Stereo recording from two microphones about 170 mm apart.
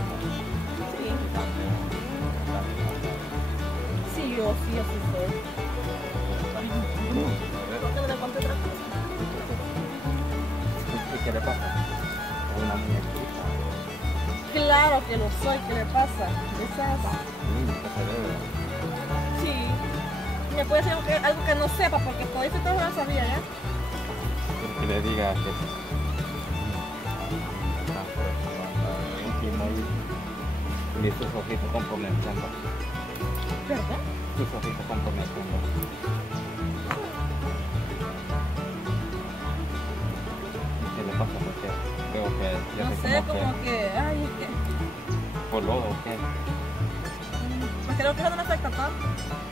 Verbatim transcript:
Sí, yo sí, así soy. ¿Qué le pasa? Una muñequita. Claro que lo soy, ¿qué le pasa? Esas... Sí. Me puede decir algo, algo que no sepa, porque todo eso todo lo sabía, ¿ya? Que le diga que... Y sus ojitos comprometiendo. ¿Verdad? Sus ojitos comprometiendo. ¿Qué le pasa? Porque veo que ya no se sé, como que... que... Ay, es que... ¿Por lodo o qué? Pues creo que eso no me afecta tanto.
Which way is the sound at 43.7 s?
5° right (ahead or behind).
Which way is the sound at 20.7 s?
20° left (ahead or behind).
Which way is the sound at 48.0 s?
Centre (ahead or behind).